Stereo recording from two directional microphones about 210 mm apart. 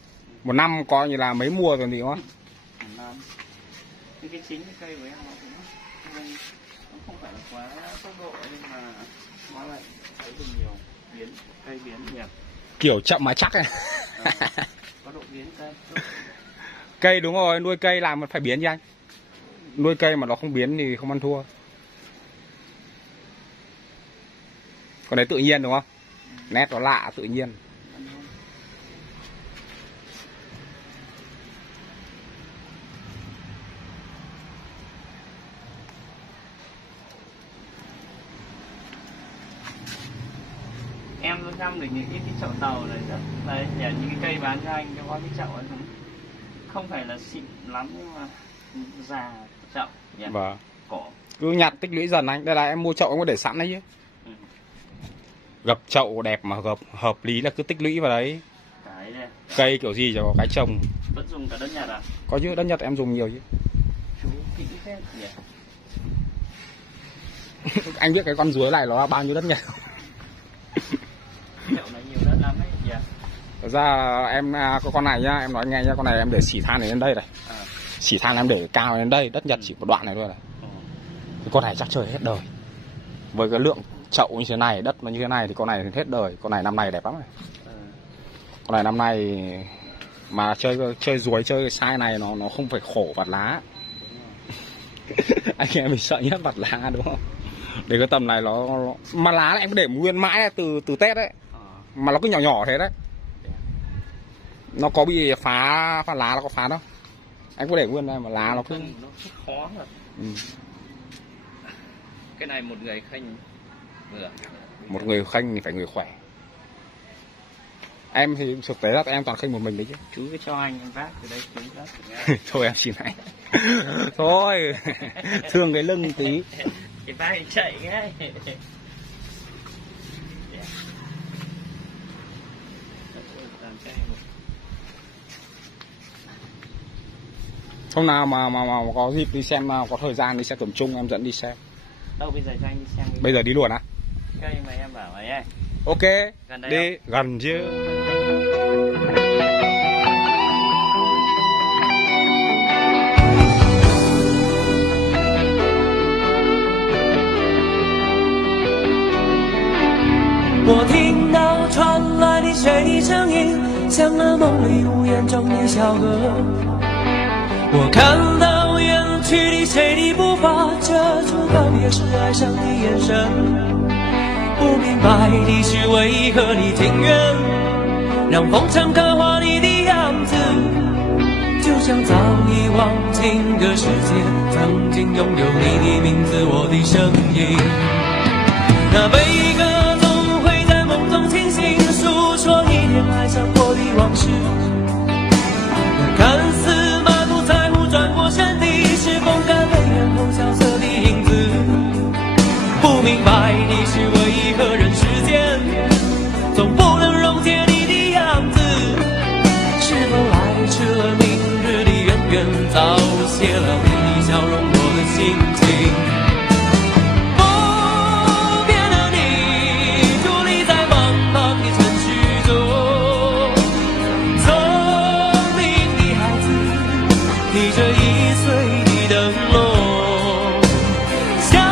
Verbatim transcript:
Một năm coi như là mấy mùa rồi gì không? Một năm. Cái, cái chính cái cây của em nó cũng không, nó không phải là quá tốc độ nhưng mà nó lại thấy được nhiều biến, cây biến nhiều. Kiểu chậm mà chắc ấy. À, có độ biến cây. Cây đúng rồi, nuôi cây làm phải biến chứ anh. Nuôi cây mà nó không biến thì không ăn thua. Còn đấy tự nhiên đúng không? Ừ. Nét nó lạ tự nhiên. Em luôn thăm được những cái, cái chậu tàu này rất đấy, để những cái cây bán cho anh cho có cái chậu ấy không phải là xịn lắm nhưng mà già chậu nhỉ? Vâng. Cổ. Cứ nhặt tích lũy dần anh. Đây là em mua chậu em có để sẵn đấy chứ. Ừ. Gập chậu đẹp mà gập hợp lý là cứ tích lũy vào đấy. Cái đây. Cây kiểu gì cho có cái trồng. Vẫn dùng cả đất Nhật à? Có chứ, đất Nhật em dùng nhiều chứ. Chú kỹ phết nhỉ? Anh biết cái con ruồi này nó bao nhiêu đất Nhật không? Chậu này nhiều đất lắm ấy nhỉ? Thật ra em có con này nhá, em nói nghe nhá, con này em để xỉ than này lên đây này. À. Xỉ than em để cao lên đây, đất Nhật chỉ một đoạn này thôi này. Ừ. Cái con này chắc chơi hết đời. Với cái lượng chậu như thế này, đất mà như thế này thì con này hết đời. Con này năm nay đẹp lắm này. Ừ. Con này năm nay mà chơi chơi ruồi chơi sai này nó nó không phải khổ vặt lá. Anh em mình sợ nhất vặt lá đúng không? Để cái tầm này nó, nó mà lá này em cứ để nguyên mãi từ từ Tết đấy. À. Mà nó cứ nhỏ nhỏ thế đấy. Nó có bị phá, phá lá nó có phá đâu. Anh cứ để nguyên đây mà lá nó cứ nó khó thật. Ừ. Cái này một người khênh vừa. Một người khênh thì phải người khỏe. Em thì thực tế là em toàn khênh một mình đấy chứ. Chú cứ cho anh em vác từ đây chú vác. Thôi em xin này. Thôi. Thương cái lưng tí. Cái vác thì chạy ngay. Hôm nào mà, mà mà có dịp đi xem, có thời gian đi xem tầm trung em dẫn đi xem. Đâu bây giờ cho anh đi xem. Bây giờ đi luôn á? Cây mà em bảo ấy ấy. Ok. Gần đây đi không? Gần chứ.我聽到傳來的水聲音，像那夢裡無言中的小河。我看到遠去的誰的步伐，遮住告別時哀傷的眼神。不明白的是為何你情願讓風塵刻畫你的樣子，就像早已忘情的世界曾經擁有你的名字，我的聲音。那悲歌總會在夢中清醒，訴說一點愛上過的往事。看似轉過身的是風乾淚眼後蕭瑟的影子，不明白你是為何人世間總不能溶解你的樣子，是否來遲了明日的遠遠，早謝了你的笑容我的心情。不變的你佇立在茫茫的塵世中，聰明的孩子你這一歲的燈籠。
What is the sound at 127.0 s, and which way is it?
Speech, 50° right (ahead or behind).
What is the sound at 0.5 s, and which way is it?
A man's voice, 10° left (ahead or behind).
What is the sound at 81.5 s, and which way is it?
A man's voice, 15° right (ahead or behind).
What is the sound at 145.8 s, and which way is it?
Speech, 15° left (ahead or behind).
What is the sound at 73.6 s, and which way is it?
Speech, 10° left (ahead or behind).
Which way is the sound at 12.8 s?
30° left (ahead or behind).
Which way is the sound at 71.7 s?
10° left (ahead or behind).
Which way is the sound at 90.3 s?
5° left (ahead or behind).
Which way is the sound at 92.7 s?
25° left (ahead or behind).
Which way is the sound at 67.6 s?
10° left (ahead or behind).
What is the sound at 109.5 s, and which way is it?
A man's voice, 50° left (ahead or behind).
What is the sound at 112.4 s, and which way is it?
A man's voice, 45° left (ahead or behind).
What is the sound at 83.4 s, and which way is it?
A man's voice, 10° right (ahead or behind).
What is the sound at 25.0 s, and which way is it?
Speech, 10° left (ahead or behind).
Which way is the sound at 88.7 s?
5° right (ahead or behind).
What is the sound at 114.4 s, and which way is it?
Speech, 15° left (ahead or behind).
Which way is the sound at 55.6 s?
5° left (ahead or behind).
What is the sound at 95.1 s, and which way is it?
A man's voice, 30° left (ahead or behind).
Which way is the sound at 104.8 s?
15° left (ahead or behind).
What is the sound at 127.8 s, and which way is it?
Speech, 25° right (ahead or behind).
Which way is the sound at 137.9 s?
20° left (ahead or behind).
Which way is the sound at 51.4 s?
10° left (ahead or behind).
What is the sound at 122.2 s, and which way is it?
Speech, centre (ahead or behind).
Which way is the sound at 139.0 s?
25° left (ahead or behind).